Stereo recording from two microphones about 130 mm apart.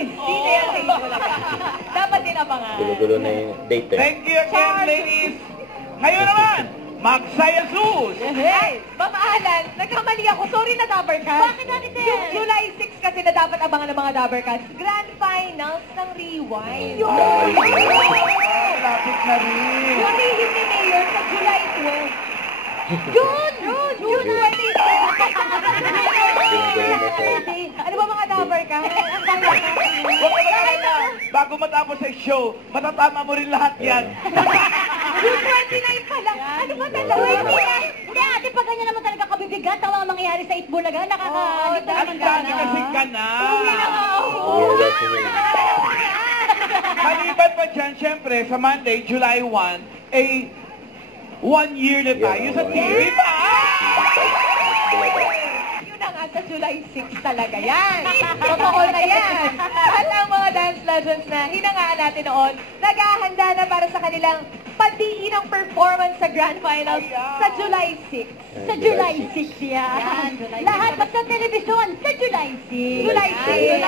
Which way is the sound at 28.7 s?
15° right (ahead or behind).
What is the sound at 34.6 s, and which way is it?
Snicker, 15° right (ahead or behind).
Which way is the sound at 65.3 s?
35° right (ahead or behind).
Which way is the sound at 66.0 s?
20° right (ahead or behind).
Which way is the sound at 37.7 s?
15° right (ahead or behind).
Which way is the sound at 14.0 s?
25° right (ahead or behind).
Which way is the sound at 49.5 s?
10° right (ahead or behind).